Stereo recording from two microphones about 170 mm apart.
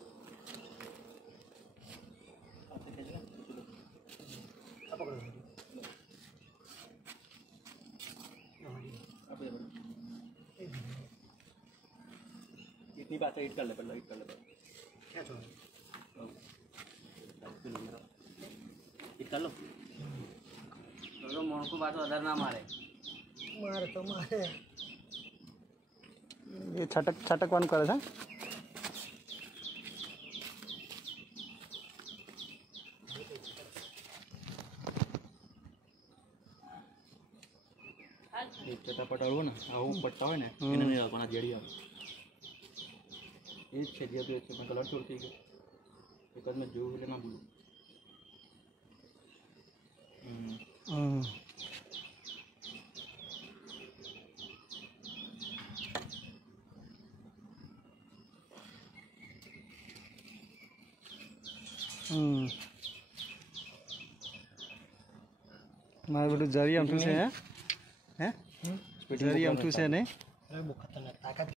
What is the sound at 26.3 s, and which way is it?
Speech, 15° left (ahead or behind).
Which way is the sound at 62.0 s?
15° left (ahead or behind).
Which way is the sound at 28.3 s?
5° right (ahead or behind).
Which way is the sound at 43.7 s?
55° left (ahead or behind).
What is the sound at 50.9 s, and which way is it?
Bird, 10° left (ahead or behind).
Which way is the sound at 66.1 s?
20° left (ahead or behind).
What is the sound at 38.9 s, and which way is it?
Speech, 50° left (ahead or behind).